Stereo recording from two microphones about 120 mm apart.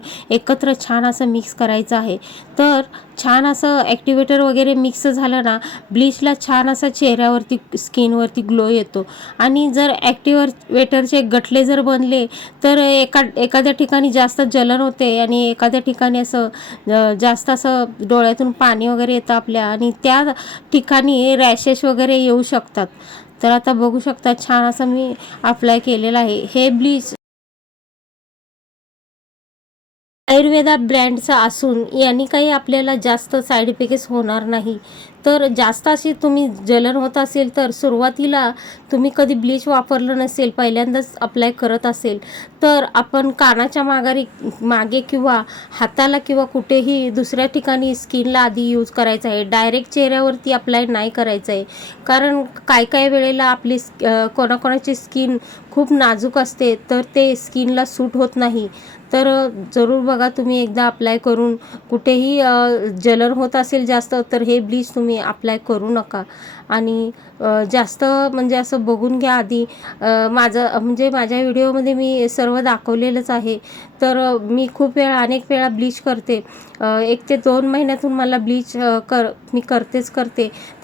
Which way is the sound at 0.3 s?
50° left (ahead or behind).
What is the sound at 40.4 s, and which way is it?
A woman's voice, 35° left (ahead or behind).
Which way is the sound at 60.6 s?
30° left (ahead or behind).